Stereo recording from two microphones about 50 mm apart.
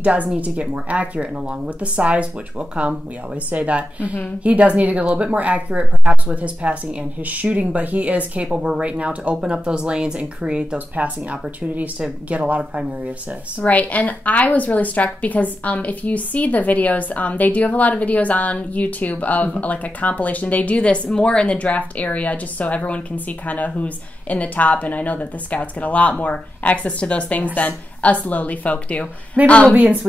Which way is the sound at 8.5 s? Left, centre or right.
Centre.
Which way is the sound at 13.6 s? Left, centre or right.
Left.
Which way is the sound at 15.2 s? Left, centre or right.
Left.